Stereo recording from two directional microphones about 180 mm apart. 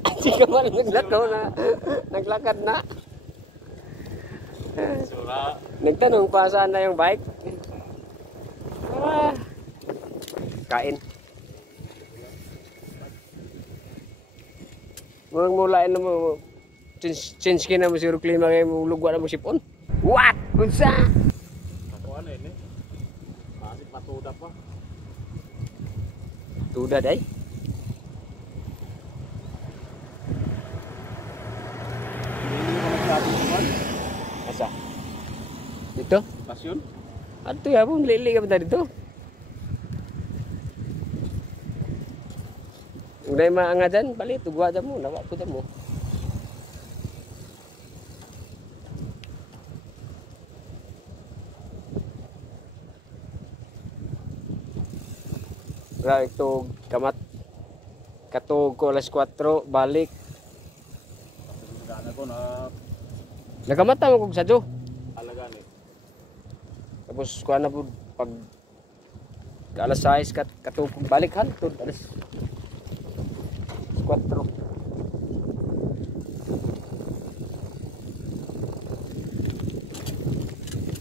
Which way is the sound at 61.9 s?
20° left (ahead or behind).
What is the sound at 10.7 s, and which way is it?
Speech, 10° left (ahead or behind).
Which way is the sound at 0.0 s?
25° right (ahead or behind).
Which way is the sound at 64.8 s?
25° left (ahead or behind).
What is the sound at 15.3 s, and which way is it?
Speech, 15° left (ahead or behind).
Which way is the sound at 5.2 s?
10° left (ahead or behind).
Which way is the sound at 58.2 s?
Centre (ahead or behind).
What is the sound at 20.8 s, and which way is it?
Speech, 5° left (ahead or behind).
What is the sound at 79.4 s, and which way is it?
Vehicle, 30° left (ahead or behind).